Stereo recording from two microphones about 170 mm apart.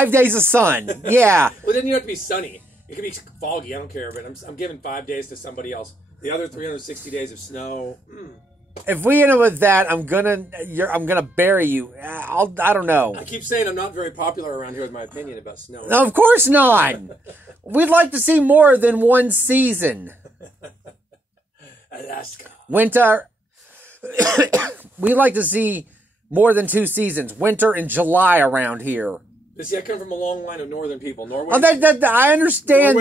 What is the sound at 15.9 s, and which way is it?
Speech, 10° right (ahead or behind).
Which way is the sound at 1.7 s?
55° left (ahead or behind).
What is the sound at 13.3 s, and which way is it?
Speech, 55° left (ahead or behind).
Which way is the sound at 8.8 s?
10° right (ahead or behind).